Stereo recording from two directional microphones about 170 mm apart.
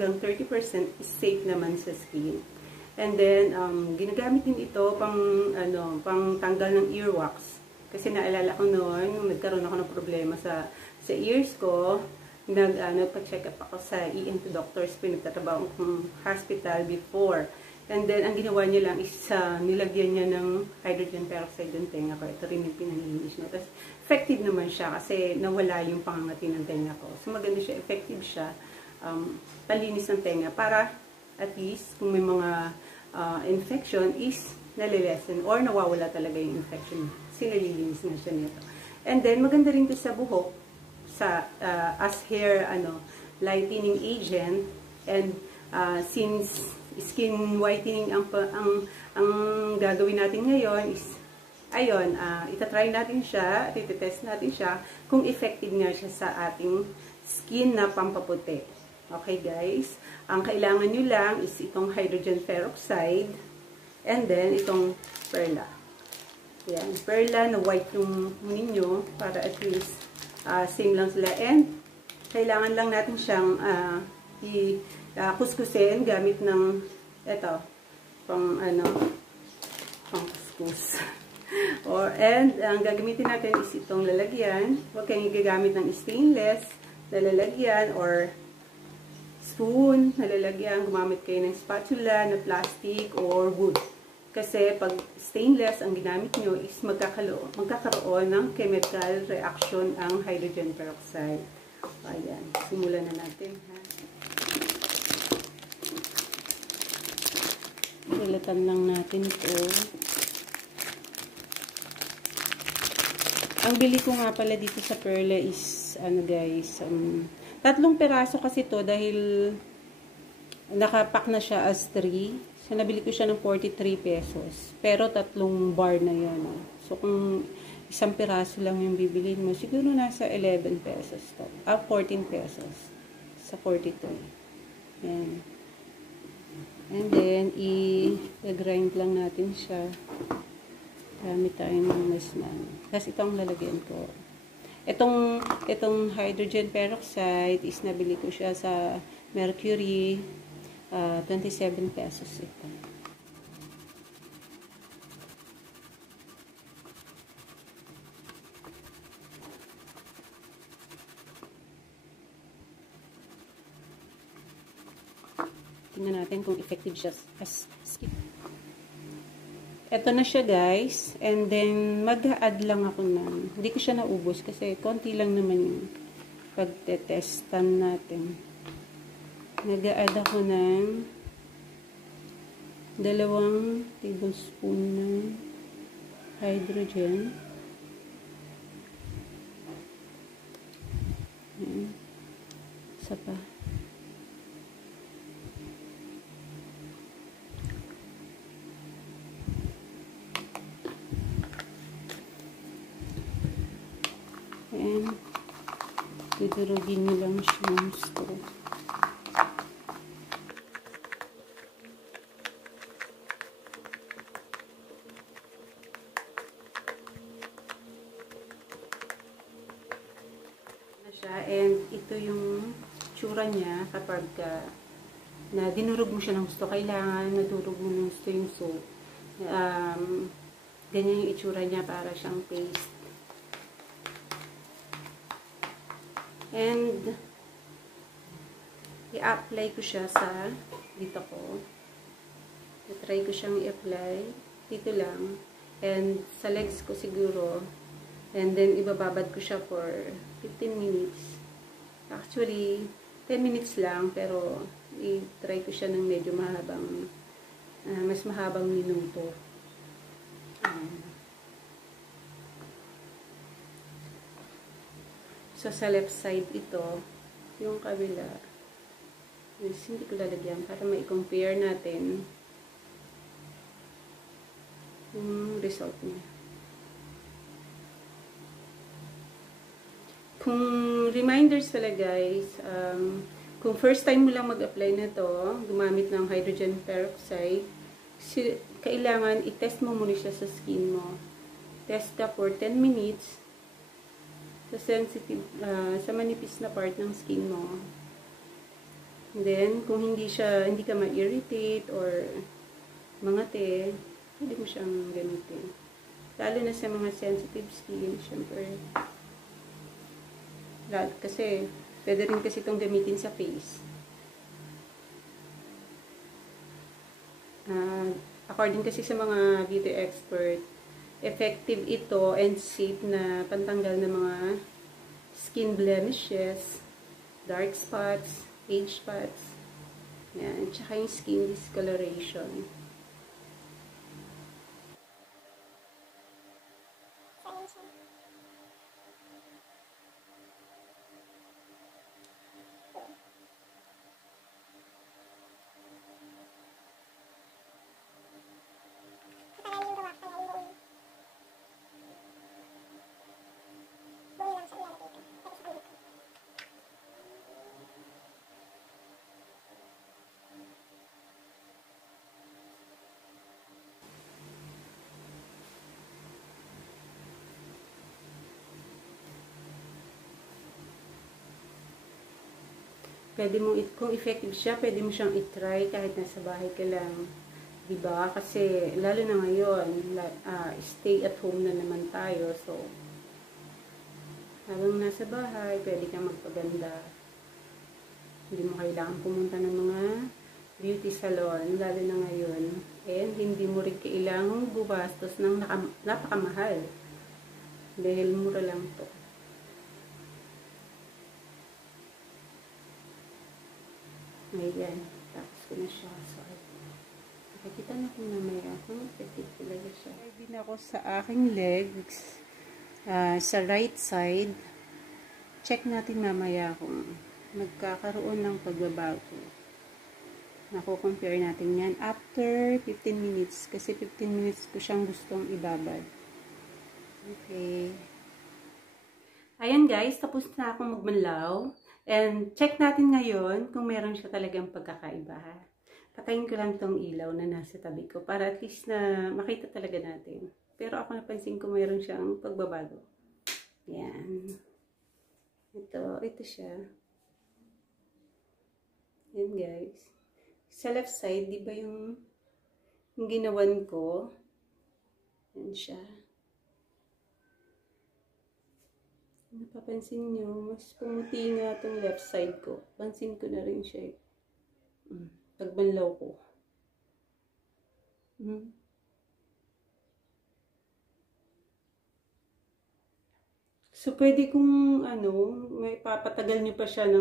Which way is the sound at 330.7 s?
5° right (ahead or behind).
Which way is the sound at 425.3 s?
15° right (ahead or behind).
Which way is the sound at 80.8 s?
10° right (ahead or behind).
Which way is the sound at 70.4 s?
10° right (ahead or behind).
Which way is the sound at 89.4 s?
10° right (ahead or behind).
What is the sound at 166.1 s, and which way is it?
Speech, 40° left (ahead or behind).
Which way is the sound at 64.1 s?
10° right (ahead or behind).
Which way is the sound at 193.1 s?
25° left (ahead or behind).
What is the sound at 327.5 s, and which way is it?
A woman's voice, 5° right (ahead or behind).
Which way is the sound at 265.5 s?
5° right (ahead or behind).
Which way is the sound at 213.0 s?
5° right (ahead or behind).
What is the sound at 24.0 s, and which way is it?
Speech, 10° right (ahead or behind).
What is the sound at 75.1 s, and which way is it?
Speech, 15° right (ahead or behind).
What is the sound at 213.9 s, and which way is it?
Typing, centre (ahead or behind).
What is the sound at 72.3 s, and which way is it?
Speech, 10° right (ahead or behind).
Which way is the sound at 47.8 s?
10° right (ahead or behind).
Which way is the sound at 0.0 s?
10° right (ahead or behind).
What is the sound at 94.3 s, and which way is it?
Speech, 10° right (ahead or behind).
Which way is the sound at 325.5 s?
5° right (ahead or behind).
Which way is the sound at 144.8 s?
30° left (ahead or behind).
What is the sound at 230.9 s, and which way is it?
A woman's voice, 10° right (ahead or behind).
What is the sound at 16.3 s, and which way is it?
A woman's voice, 10° right (ahead or behind).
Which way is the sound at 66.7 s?
20° right (ahead or behind).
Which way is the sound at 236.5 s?
10° right (ahead or behind).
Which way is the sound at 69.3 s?
25° right (ahead or behind).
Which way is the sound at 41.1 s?
10° right (ahead or behind).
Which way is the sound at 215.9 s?
Centre (ahead or behind).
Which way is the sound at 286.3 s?
5° right (ahead or behind).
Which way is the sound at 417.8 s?
15° right (ahead or behind).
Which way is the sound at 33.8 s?
10° right (ahead or behind).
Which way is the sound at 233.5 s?
25° right (ahead or behind).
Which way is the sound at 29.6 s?
10° right (ahead or behind).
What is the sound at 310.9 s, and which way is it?
A woman's voice, 5° right (ahead or behind).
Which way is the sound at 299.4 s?
10° right (ahead or behind).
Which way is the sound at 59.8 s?
10° right (ahead or behind).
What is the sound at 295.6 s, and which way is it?
Speech, 5° right (ahead or behind).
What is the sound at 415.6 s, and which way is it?
Speech, 20° right (ahead or behind).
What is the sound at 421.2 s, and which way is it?
Speech, 10° right (ahead or behind).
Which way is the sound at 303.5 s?
5° right (ahead or behind).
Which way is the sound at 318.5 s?
5° right (ahead or behind).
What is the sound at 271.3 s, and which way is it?
Speech, 5° right (ahead or behind).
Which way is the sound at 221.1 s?
10° right (ahead or behind).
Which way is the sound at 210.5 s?
Centre (ahead or behind).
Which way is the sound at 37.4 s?
15° right (ahead or behind).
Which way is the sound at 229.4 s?
5° right (ahead or behind).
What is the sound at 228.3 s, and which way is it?
A woman's voice, 10° right (ahead or behind).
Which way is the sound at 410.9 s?
15° right (ahead or behind).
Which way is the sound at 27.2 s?
10° right (ahead or behind).